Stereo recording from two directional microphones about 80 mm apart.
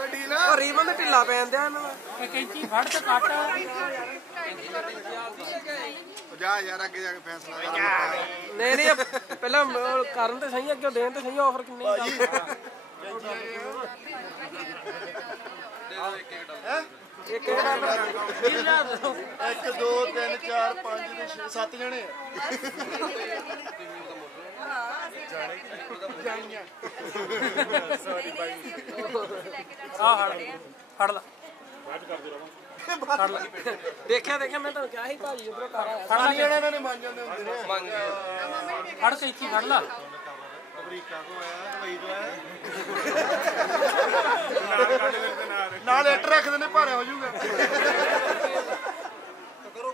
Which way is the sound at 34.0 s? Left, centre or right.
Centre.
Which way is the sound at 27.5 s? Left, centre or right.
Right.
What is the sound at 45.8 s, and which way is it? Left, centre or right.
A man's voice, centre.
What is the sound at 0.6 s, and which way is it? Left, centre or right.
A man's voice, right.